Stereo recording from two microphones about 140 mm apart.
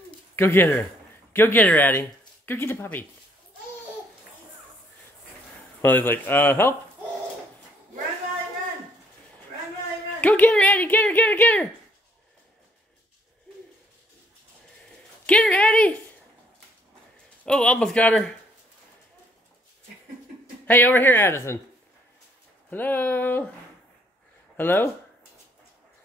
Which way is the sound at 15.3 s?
10° left (ahead or behind).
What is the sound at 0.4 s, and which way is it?
Speech, 15° left (ahead or behind).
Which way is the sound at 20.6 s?
15° left (ahead or behind).